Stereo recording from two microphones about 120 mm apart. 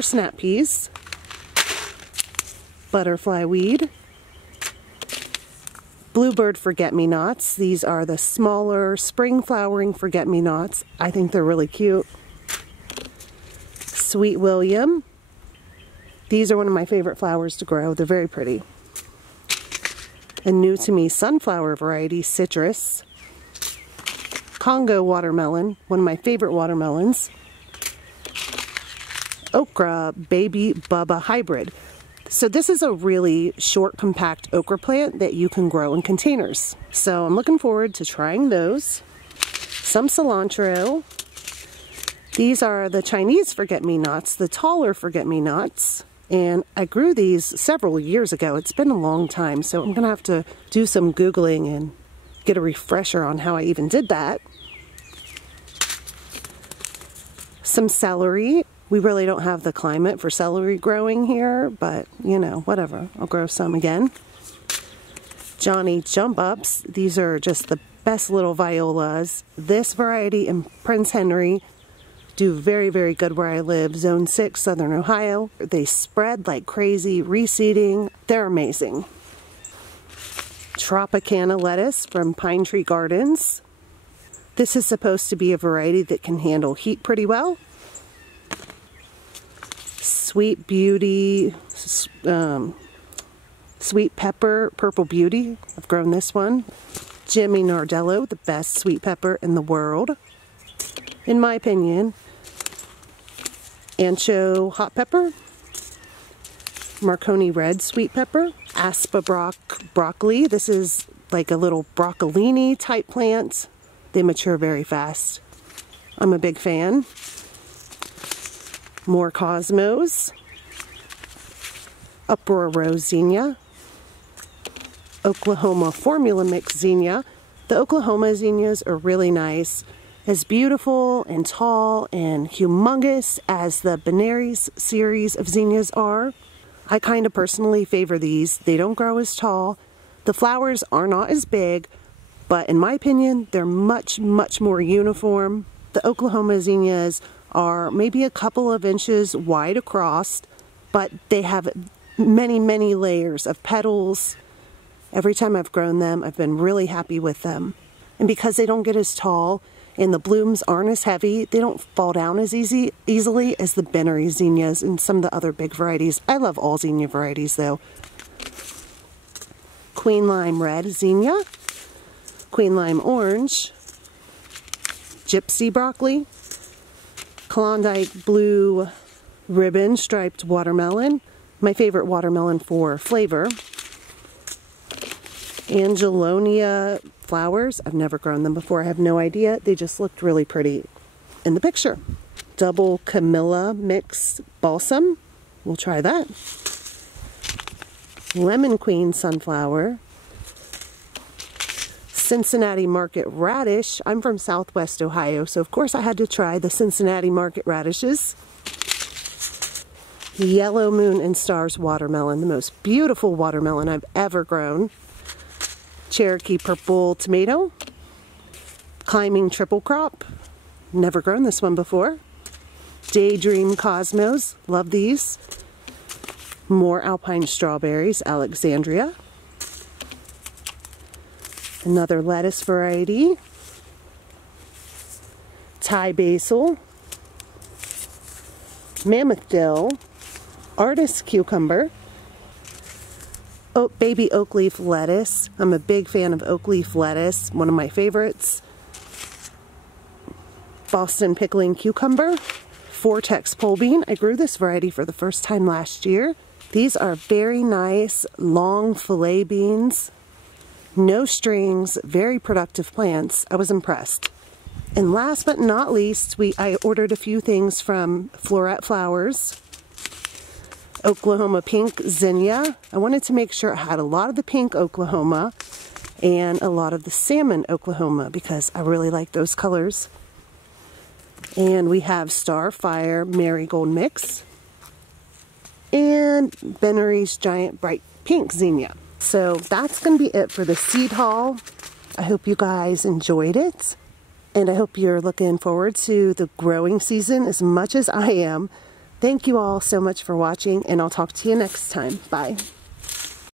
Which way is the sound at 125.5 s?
50° right (ahead or behind).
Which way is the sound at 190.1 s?
35° right (ahead or behind).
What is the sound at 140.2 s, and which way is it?
Speech, 45° right (ahead or behind).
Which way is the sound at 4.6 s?
5° right (ahead or behind).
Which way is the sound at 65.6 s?
45° right (ahead or behind).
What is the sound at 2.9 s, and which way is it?
Speech, 45° right (ahead or behind).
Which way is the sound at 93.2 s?
50° right (ahead or behind).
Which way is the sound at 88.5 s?
20° right (ahead or behind).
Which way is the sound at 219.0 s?
45° right (ahead or behind).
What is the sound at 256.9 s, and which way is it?
Speech, 45° right (ahead or behind).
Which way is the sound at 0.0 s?
50° right (ahead or behind).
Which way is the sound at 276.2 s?
50° right (ahead or behind).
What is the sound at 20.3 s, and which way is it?
Speech, 45° right (ahead or behind).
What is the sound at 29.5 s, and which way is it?
Speech, 45° right (ahead or behind).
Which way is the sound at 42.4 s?
45° right (ahead or behind).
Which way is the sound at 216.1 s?
45° right (ahead or behind).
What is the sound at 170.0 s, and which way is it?
Speech, 45° right (ahead or behind).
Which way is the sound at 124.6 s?
45° right (ahead or behind).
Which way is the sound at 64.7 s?
5° right (ahead or behind).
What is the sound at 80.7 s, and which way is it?
Speech, 45° right (ahead or behind).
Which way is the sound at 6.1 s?
50° right (ahead or behind).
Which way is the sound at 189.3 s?
15° right (ahead or behind).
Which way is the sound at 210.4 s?
45° right (ahead or behind).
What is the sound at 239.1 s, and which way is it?
Speech, 40° right (ahead or behind).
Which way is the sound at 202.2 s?
45° right (ahead or behind).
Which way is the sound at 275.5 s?
Centre (ahead or behind).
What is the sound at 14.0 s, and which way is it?
Speech, 45° right (ahead or behind).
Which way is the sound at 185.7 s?
50° right (ahead or behind).